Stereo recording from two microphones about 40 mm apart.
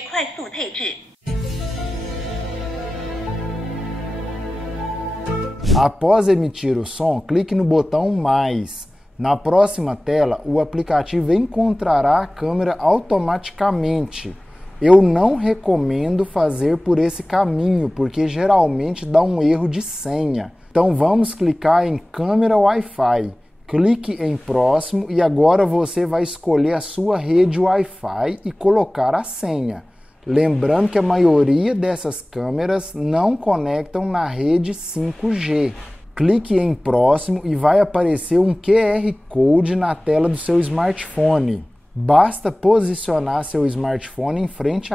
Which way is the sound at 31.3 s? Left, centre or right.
Centre.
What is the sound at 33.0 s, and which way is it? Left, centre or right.
A man's voice, centre.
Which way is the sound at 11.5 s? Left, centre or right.
Right.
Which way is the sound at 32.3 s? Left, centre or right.
Centre.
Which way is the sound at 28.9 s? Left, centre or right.
Centre.